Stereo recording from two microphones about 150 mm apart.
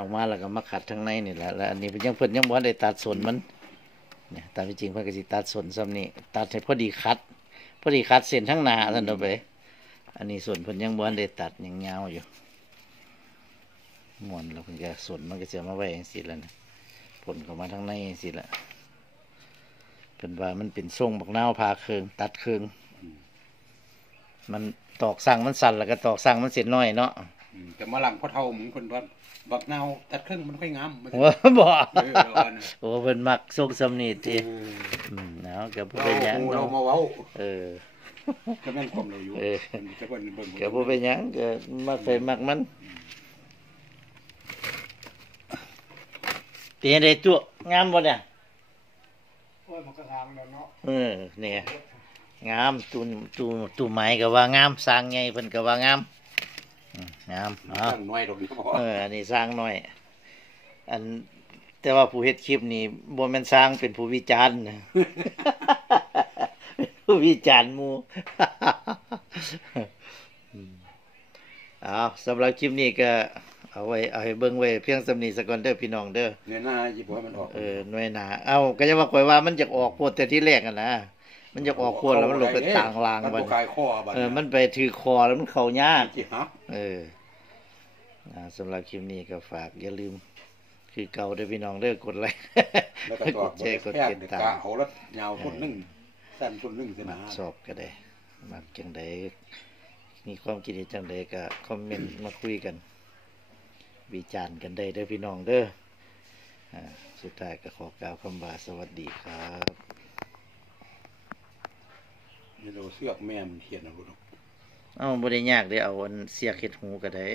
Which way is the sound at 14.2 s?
5° right (ahead or behind).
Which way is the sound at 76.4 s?
30° right (ahead or behind).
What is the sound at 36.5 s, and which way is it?
Speech, 20° right (ahead or behind).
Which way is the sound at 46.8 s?
Centre (ahead or behind).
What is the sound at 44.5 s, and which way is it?
Splinter, 20° left (ahead or behind).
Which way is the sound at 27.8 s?
25° right (ahead or behind).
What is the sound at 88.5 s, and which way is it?
Speech, 5° left (ahead or behind).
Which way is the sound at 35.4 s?
10° right (ahead or behind).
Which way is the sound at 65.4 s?
5° left (ahead or behind).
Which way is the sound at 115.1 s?
Centre (ahead or behind).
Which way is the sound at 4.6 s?
Centre (ahead or behind).